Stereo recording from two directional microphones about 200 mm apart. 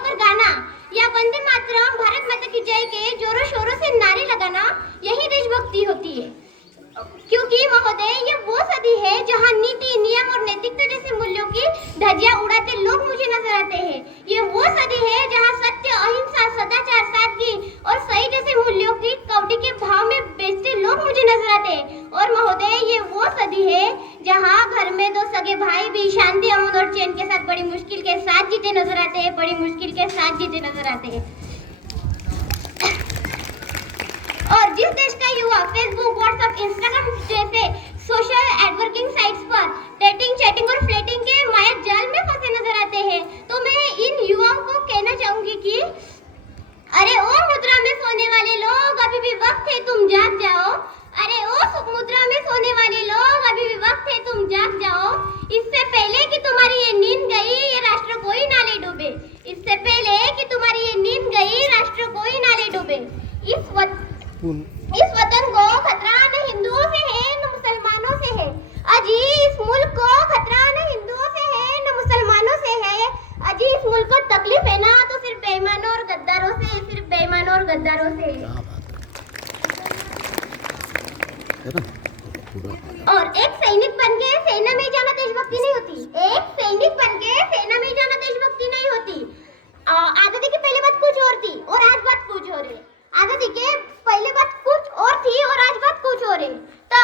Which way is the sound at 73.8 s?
20° right (ahead or behind).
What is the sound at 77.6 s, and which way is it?
A woman's voice, 60° right (ahead or behind).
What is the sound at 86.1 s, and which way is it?
A child's voice, 20° right (ahead or behind).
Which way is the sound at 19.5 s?
25° right (ahead or behind).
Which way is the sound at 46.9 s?
25° right (ahead or behind).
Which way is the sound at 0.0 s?
25° right (ahead or behind).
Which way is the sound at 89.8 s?
30° right (ahead or behind).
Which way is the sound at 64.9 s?
20° right (ahead or behind).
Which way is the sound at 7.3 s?
25° right (ahead or behind).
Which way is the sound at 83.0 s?
55° left (ahead or behind).